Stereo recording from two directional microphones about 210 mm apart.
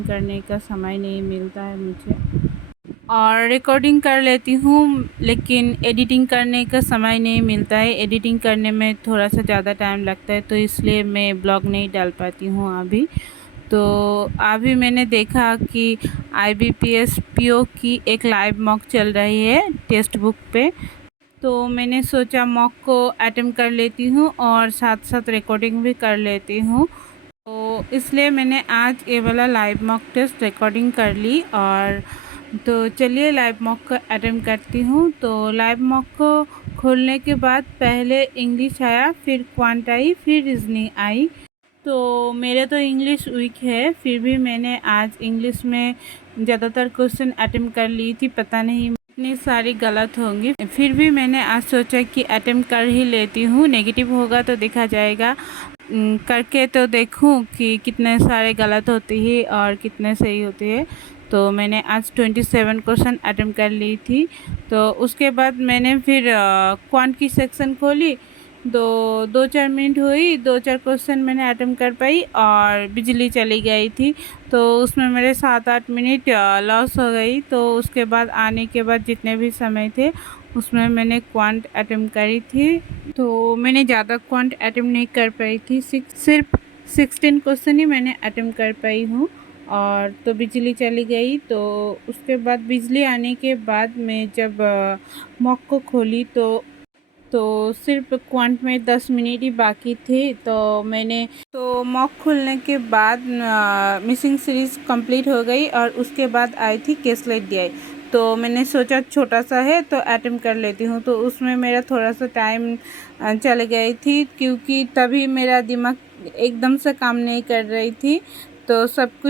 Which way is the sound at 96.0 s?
35° right (ahead or behind).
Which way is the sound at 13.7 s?
50° right (ahead or behind).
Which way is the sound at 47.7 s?
40° right (ahead or behind).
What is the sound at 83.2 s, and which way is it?
Speech, 40° right (ahead or behind).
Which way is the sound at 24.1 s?
50° right (ahead or behind).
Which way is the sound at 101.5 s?
15° right (ahead or behind).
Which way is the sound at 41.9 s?
35° right (ahead or behind).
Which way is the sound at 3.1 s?
55° right (ahead or behind).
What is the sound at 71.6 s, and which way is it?
Speech, 50° right (ahead or behind).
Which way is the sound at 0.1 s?
35° right (ahead or behind).